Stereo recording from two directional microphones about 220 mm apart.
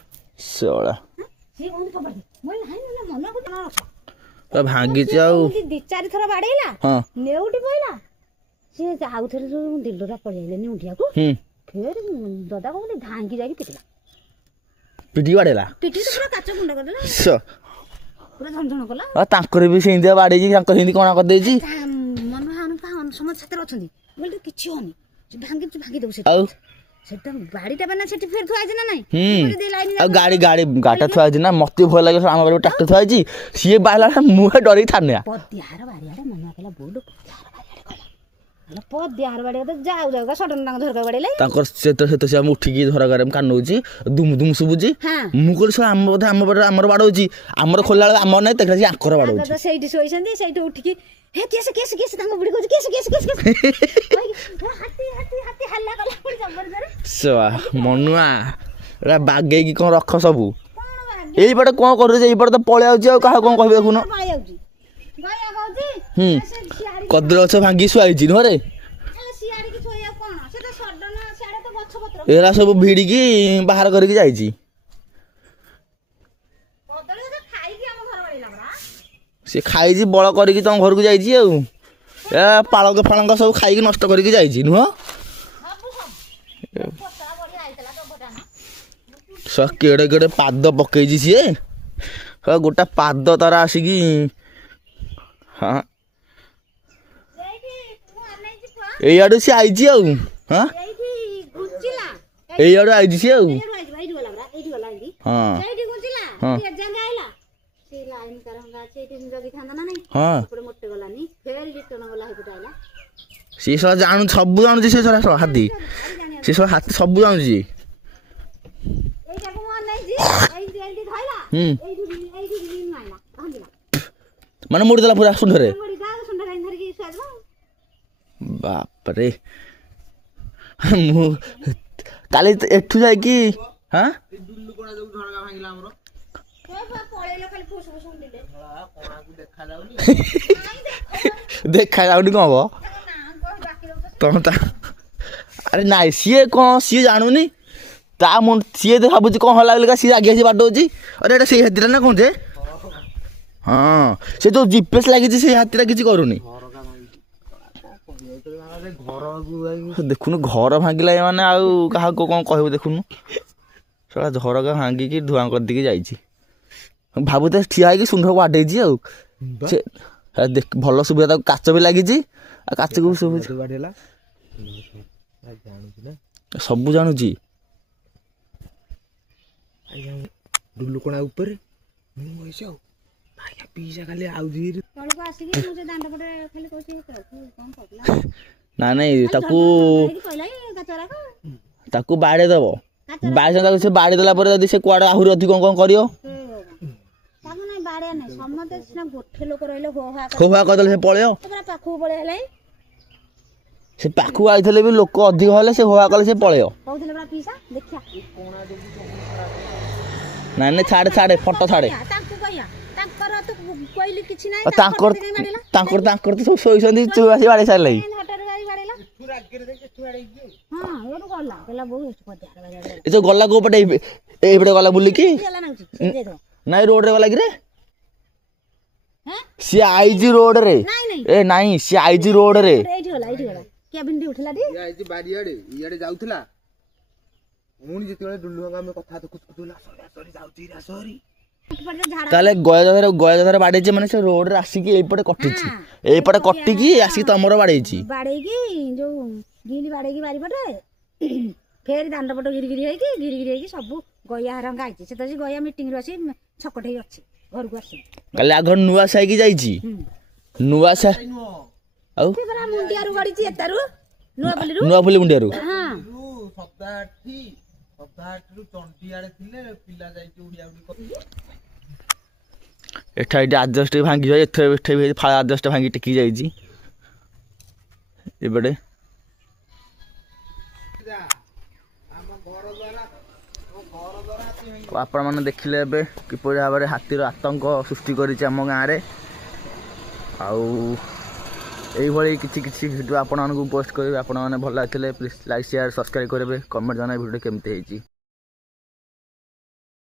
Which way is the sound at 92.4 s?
5° right (ahead or behind).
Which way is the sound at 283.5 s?
15° right (ahead or behind).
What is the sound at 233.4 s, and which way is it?
Speech, 25° left (ahead or behind).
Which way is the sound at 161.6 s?
Centre (ahead or behind).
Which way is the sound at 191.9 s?
30° right (ahead or behind).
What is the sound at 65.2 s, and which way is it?
Speech, 35° right (ahead or behind).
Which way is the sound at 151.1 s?
50° right (ahead or behind).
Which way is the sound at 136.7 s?
25° left (ahead or behind).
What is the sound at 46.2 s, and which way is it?
Speech, 45° right (ahead or behind).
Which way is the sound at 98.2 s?
40° left (ahead or behind).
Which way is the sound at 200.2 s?
50° right (ahead or behind).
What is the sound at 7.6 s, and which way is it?
Speech, 20° right (ahead or behind).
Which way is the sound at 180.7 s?
55° right (ahead or behind).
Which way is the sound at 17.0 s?
40° right (ahead or behind).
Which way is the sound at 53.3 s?
80° right.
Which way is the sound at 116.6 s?
75° right (ahead or behind).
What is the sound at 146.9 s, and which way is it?
Speech, 35° right (ahead or behind).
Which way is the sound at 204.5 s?
15° right (ahead or behind).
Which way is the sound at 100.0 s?
30° right (ahead or behind).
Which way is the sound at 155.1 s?
30° right (ahead or behind).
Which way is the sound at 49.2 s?
55° right (ahead or behind).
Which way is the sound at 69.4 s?
35° left (ahead or behind).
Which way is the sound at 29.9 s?
35° right (ahead or behind).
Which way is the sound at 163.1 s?
55° right (ahead or behind).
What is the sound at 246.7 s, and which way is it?
Speech, 20° right (ahead or behind).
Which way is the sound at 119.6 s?
45° left (ahead or behind).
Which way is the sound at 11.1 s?
30° right (ahead or behind).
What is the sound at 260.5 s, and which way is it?
Speech, 25° right (ahead or behind).